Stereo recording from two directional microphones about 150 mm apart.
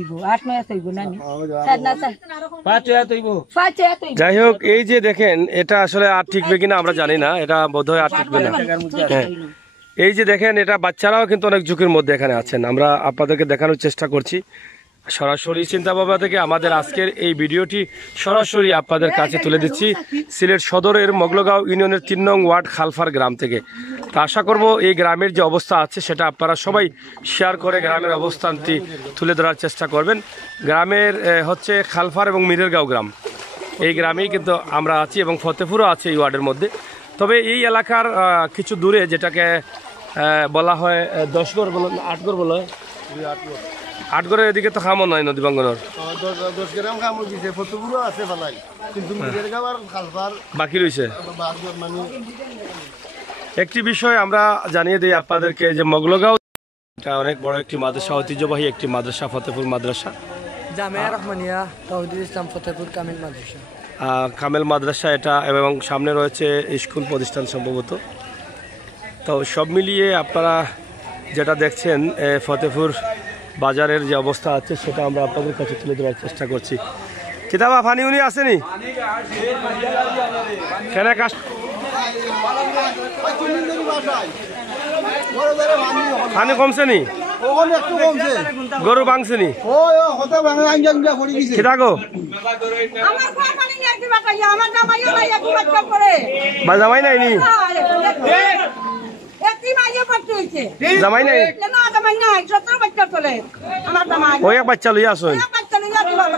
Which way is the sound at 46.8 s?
35° right (ahead or behind).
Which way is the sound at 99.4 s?
55° right (ahead or behind).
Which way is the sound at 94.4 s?
15° right (ahead or behind).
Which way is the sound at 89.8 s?
30° left (ahead or behind).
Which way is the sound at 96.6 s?
20° right (ahead or behind).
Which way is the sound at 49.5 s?
10° left (ahead or behind).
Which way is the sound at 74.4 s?
20° right (ahead or behind).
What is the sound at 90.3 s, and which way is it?
A man's voice, 10° left (ahead or behind).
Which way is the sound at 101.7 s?
50° right (ahead or behind).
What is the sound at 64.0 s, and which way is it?
Speech, centre (ahead or behind).